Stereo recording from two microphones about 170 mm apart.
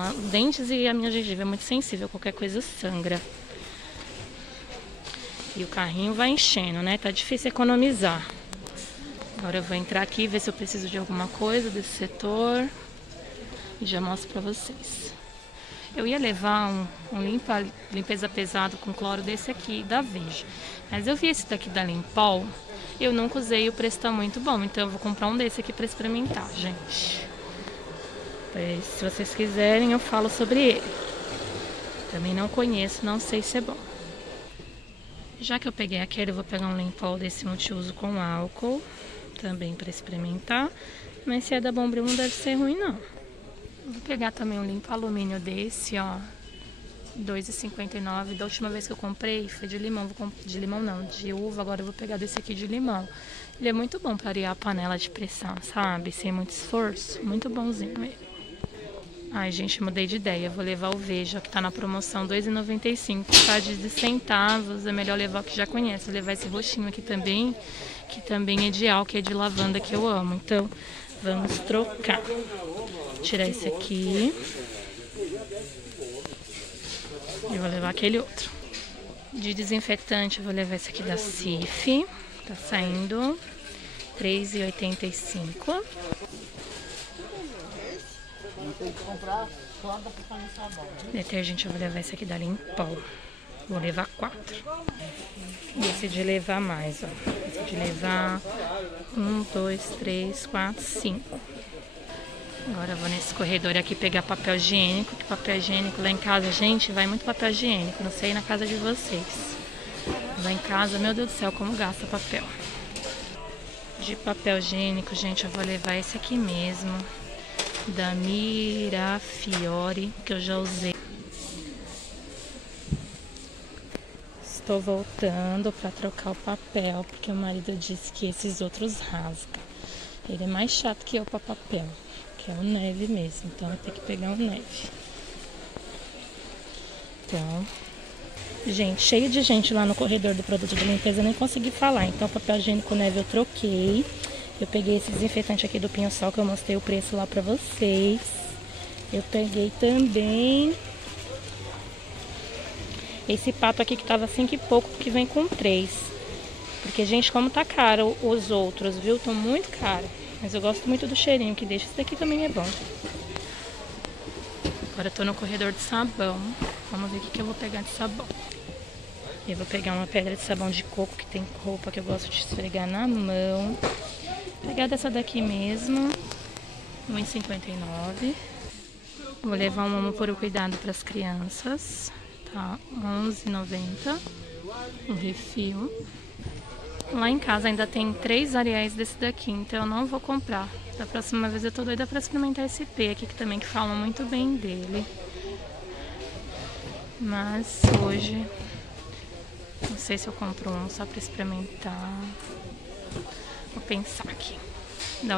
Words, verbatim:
Dentes e a minha gengiva é muito sensível, qualquer coisa sangra. E o carrinho vai enchendo, né? Tá difícil economizar. Agora eu vou entrar aqui e ver se eu preciso de alguma coisa desse setor. E já mostro pra vocês. Eu ia levar um, um limpa, limpeza pesado com cloro desse aqui, da Veja. Mas eu vi esse daqui da Limpol. Eu nunca usei e o preço tá muito bom. Então eu vou comprar um desse aqui pra experimentar, gente. Mas, se vocês quiserem, eu falo sobre ele. Também não conheço, não sei se é bom. Já que eu peguei aquele, eu vou pegar um Limpol desse multiuso com álcool. Também pra experimentar. Mas se é da Bombril não deve ser ruim, não. Vou pegar também um limpa alumínio desse, ó. dois reais e cinquenta e nove centavos. Da última vez que eu comprei foi de limão. Vou comp... De limão não, de uva. Agora eu vou pegar desse aqui de limão. Ele é muito bom pra arear a panela de pressão, sabe? Sem muito esforço. Muito bonzinho ele. Ai, gente, mudei de ideia. Vou levar o Veja, que tá na promoção dois reais e noventa e cinco centavos. Tá de dez centavos. É melhor levar o que já conhece. Vou levar esse roxinho aqui também, que também é de álcool, que é de lavanda, que eu amo. Então, vamos trocar. Vou tirar esse aqui. E vou levar aquele outro. De desinfetante, eu vou levar esse aqui da Cif. Tá saindo três reais e oitenta e cinco centavos. Detergente, eu vou levar esse aqui da Limpol. Vou levar quatro. E esse de levar mais, ó. Esse de levar um, dois, três, quatro, cinco. Agora eu vou nesse corredor aqui pegar papel higiênico. Que papel higiênico lá em casa, gente, vai muito papel higiênico. Não sei na casa de vocês. Lá em casa, meu Deus do céu, como gasta papel. De papel higiênico, gente, eu vou levar esse aqui mesmo. Da Mirafiore, que eu já usei. Estou voltando para trocar o papel, porque o marido disse que esses outros rasgam. Ele é mais chato que eu para papel, que é o neve mesmo, então eu tenho que pegar um neve. Então, gente, cheio de gente lá no corredor do produto de limpeza, eu nem consegui falar. Então, o papel higiênico neve eu troquei. Eu peguei esse desinfetante aqui do Pinho-Sol, que eu mostrei o preço lá pra vocês. Eu peguei também esse pato aqui que tava cinco e pouco, que vem com três. Porque, gente, como tá caro os outros, viu? Tão muito caro. Mas eu gosto muito do cheirinho que deixa. Esse daqui também é bom. Agora eu tô no corredor de sabão. Vamos ver o que, que eu vou pegar de sabão. Eu vou pegar uma pedra de sabão de coco, que tem roupa que eu gosto de esfregar na mão. Vou pegar dessa daqui mesmo, um real e cinquenta e nove centavos. Vou levar um Omo Puro Cuidado para as crianças, tá? onze reais e noventa centavos, um refil. Lá em casa ainda tem três Ariéis desse daqui, então eu não vou comprar. Da próxima vez eu tô doida para experimentar esse P aqui, que também que falam muito bem dele. Mas hoje, não sei se eu compro um só para experimentar. Vou pensar aqui.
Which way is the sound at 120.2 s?
5° right (ahead or behind).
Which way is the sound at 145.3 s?
10° right (ahead or behind).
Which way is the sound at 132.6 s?
40° right (ahead or behind).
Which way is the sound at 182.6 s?
5° right (ahead or behind).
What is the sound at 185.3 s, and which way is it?
Speech, 30° right (ahead or behind).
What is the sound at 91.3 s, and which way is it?
Speech, 5° right (ahead or behind).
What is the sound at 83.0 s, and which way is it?
Speech, centre (ahead or behind).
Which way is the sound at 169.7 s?
5° right (ahead or behind).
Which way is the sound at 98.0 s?
10° left (ahead or behind).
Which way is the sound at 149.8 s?
40° right (ahead or behind).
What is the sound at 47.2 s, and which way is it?
Speech, 5° left (ahead or behind).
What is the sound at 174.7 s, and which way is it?
Speech, 5° right (ahead or behind).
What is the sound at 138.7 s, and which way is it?
Speech, 10° right (ahead or behind).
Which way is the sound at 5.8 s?
Centre (ahead or behind).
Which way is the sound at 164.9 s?
Centre (ahead or behind).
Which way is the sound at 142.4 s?
25° right (ahead or behind).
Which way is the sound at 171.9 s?
15° right (ahead or behind).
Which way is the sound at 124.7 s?
15° right (ahead or behind).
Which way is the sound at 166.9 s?
15° right (ahead or behind).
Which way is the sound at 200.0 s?
10° right (ahead or behind).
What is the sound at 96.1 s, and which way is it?
Speech, 5° left (ahead or behind).